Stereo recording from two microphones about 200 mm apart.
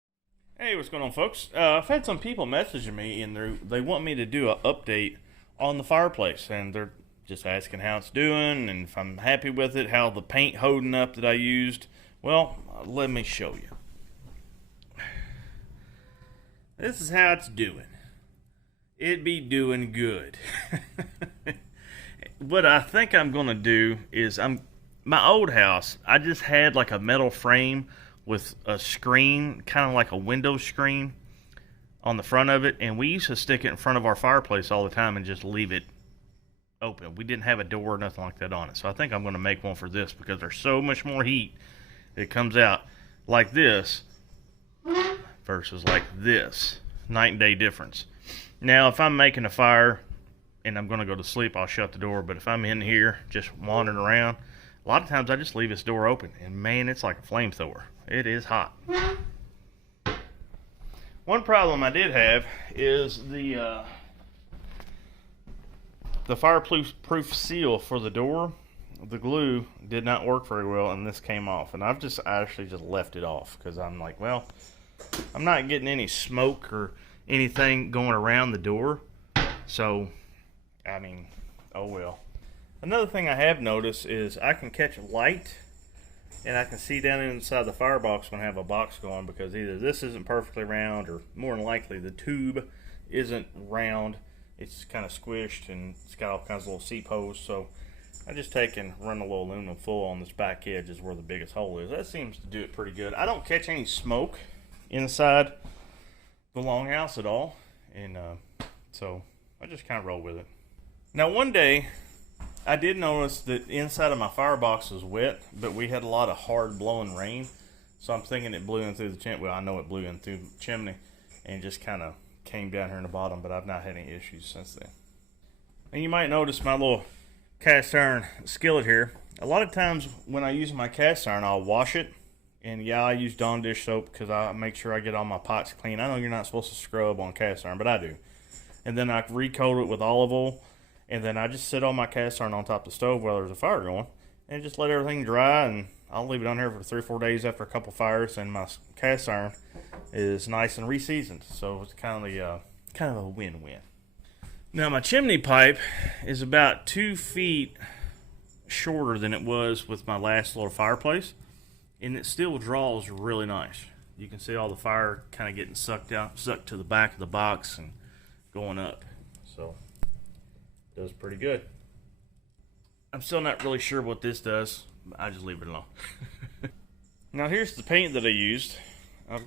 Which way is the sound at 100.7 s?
5° right (ahead or behind).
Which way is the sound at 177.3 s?
5° right (ahead or behind).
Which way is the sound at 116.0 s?
45° right (ahead or behind).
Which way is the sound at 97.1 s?
30° right (ahead or behind).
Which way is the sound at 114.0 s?
35° right (ahead or behind).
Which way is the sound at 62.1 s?
Centre (ahead or behind).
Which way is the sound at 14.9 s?
Centre (ahead or behind).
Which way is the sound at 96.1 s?
10° right (ahead or behind).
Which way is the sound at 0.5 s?
10° right (ahead or behind).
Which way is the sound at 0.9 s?
10° right (ahead or behind).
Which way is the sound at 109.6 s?
5° right (ahead or behind).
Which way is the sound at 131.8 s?
Centre (ahead or behind).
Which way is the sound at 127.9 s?
Centre (ahead or behind).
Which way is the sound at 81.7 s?
40° right (ahead or behind).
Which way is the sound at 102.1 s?
40° right (ahead or behind).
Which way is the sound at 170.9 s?
20° right (ahead or behind).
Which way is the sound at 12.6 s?
25° right (ahead or behind).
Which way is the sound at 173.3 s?
35° right (ahead or behind).